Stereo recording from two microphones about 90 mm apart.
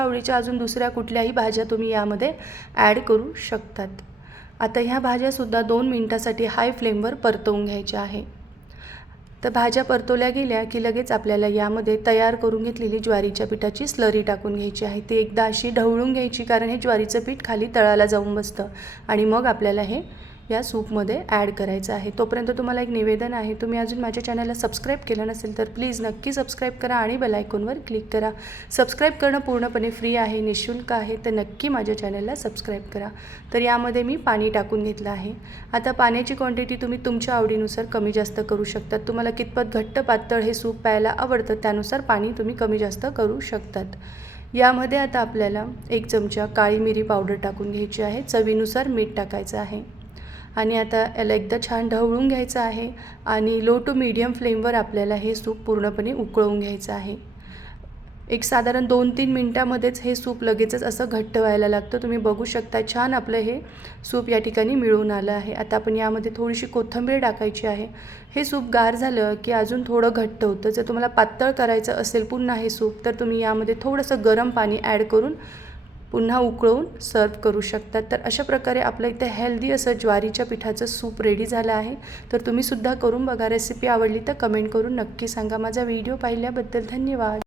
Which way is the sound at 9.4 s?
35° right (ahead or behind).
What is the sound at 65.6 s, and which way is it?
A woman's voice, 35° right (ahead or behind).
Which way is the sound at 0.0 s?
30° right (ahead or behind).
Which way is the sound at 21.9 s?
35° right (ahead or behind).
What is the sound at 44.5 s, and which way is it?
A woman's voice, 30° right (ahead or behind).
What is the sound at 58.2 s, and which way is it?
A woman's voice, 35° right (ahead or behind).